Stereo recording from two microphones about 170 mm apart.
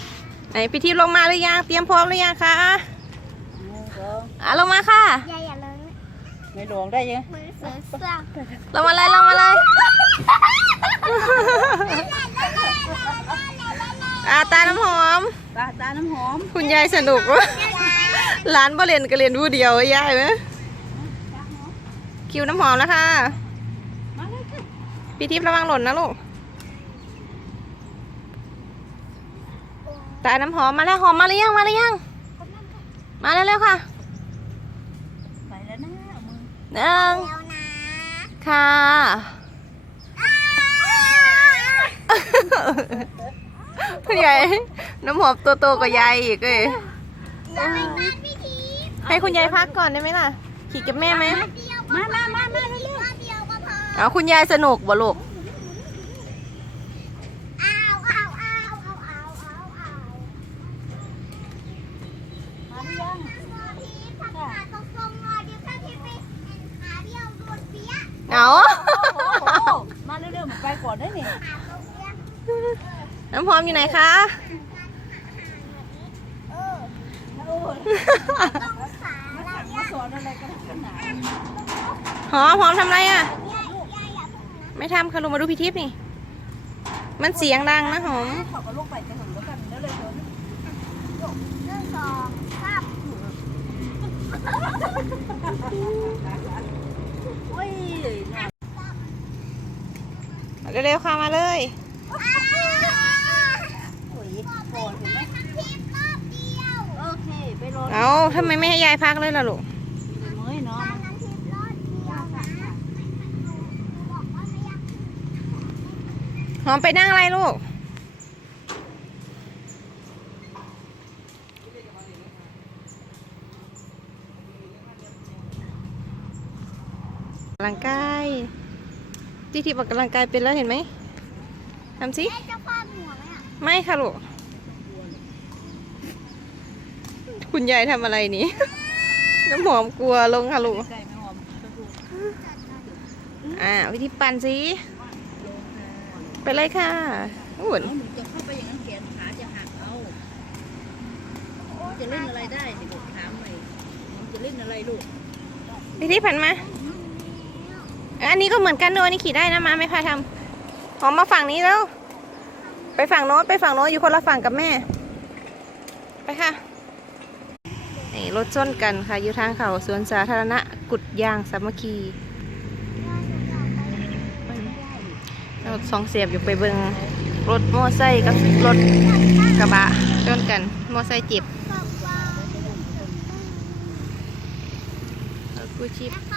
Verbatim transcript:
ไหนพี่ทิพย์ลงมาหรือยังเตรียมพร้อมหรือยังคะอ่ะลงมาค่ะอย่าอย่าลงไม่ลงได้ยังลงมาเลยลงมาเลยอ่ะตาน้ำหอมตาตาน้ำหอมคุณยายสนุกวะร้านบ่เรียนก็เรียนผู้เดียวยายไหมคิวน้ำหอมแล้วค่ะพี่ทิพย์ระวังหล่นนะลูกตาน้ำหอมมาแล้วหอมมาหรือยังมาหรือยังมาแล้วเร็วค่ะไปแล้วนะมือหนึ่งค่ะคุณยายน้ำหอมตัวโตกว่ายายอีกเลยให้คุณยายพักก่อนได้ไหมล่ะขี่กับแม่ไหมมามามามาเร็วๆเอาคุณยายสนุกบ่ลูกเอามาเร็วๆไปก่อนได้นี่น้ำหอมอยู่ไหนคะหอมหอมทำไรอ่ะไม่ทำค่ะลงมาดูพี่ทิพย์นี่มันเสียงดังนะหอมเร็วๆค่ะมาเลยเอาทำไมไม่ให้ยายพักเลยล่ะลูกหอมไปนั่งอะไรลูกออกกำลังกายที่ที่ออกกำลังกายเป็นแล้วเห็นไหมทำสิไม่ค่ะลูกคุณยายทำอะไรนี่น้ำหอมกลัวลงค่ะลูกอ่าวิธีปั่นสิไปเลยค่ะหุ่นจะเข้าไปอย่างนั้นแขนขาจะหักเอาจะเล่นอะไรได้สิลูกถามหน่อยจะเล่นอะไรลูกวิธีปั่นมาอันนี้ก็เหมือนกันโน้นนี่ขี่ได้นะมาไม่พาทำหอมมาฝั่งนี้แล้วไปฝั่งโน้นไปฝั่งโน้นอยู่คนละฝั่งกับแม่ไปค่ะนี่รถชนกันค่ะอยู่ทางเขาสวนสาธารณะกุดยางสามัคคีรถสองเสียบอยู่ไปเบิงรถมอไซค์กับรถกระบะชนกันมอไซค์เจ็บกู้ชีพ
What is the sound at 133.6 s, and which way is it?
Speech, 10° right (ahead or behind).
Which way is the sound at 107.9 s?
Centre (ahead or behind).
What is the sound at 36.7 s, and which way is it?
Speech, centre (ahead or behind).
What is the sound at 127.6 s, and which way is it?
Speech, 15° right (ahead or behind).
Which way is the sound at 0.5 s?
Centre (ahead or behind).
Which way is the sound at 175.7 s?
5° left (ahead or behind).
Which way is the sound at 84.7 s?
Centre (ahead or behind).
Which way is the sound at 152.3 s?
65° left (ahead or behind).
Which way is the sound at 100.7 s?
5° right (ahead or behind).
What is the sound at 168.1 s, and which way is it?
Speech, centre (ahead or behind).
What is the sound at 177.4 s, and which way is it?
Speech, centre (ahead or behind).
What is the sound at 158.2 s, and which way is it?
Speech, centre (ahead or behind).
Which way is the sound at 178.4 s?
55° left (ahead or behind).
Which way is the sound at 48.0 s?
65° left (ahead or behind).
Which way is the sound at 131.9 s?
5° right (ahead or behind).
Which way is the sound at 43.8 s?
Centre (ahead or behind).